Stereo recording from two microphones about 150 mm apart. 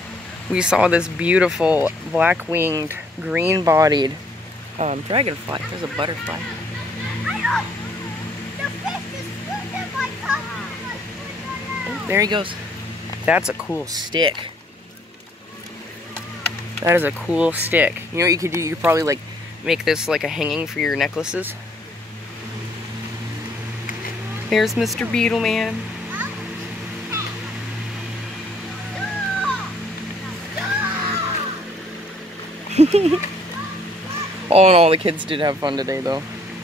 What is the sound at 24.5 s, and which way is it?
Speech, centre (ahead or behind).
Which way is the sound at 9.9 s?
5° right (ahead or behind).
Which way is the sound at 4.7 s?
45° right (ahead or behind).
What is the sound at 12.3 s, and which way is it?
Speech, 35° right (ahead or behind).